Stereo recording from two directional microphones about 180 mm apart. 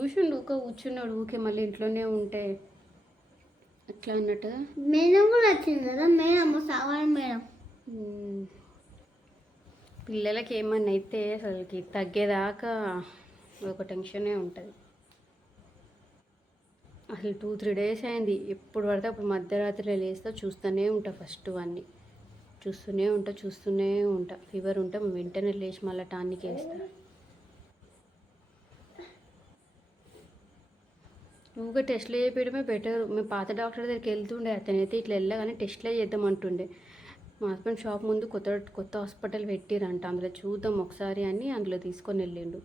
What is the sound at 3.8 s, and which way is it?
Speech, 55° right (ahead or behind).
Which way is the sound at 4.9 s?
Centre (ahead or behind).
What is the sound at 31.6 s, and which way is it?
A woman's voice, centre (ahead or behind).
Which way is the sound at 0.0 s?
5° right (ahead or behind).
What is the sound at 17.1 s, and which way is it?
A woman's voice, centre (ahead or behind).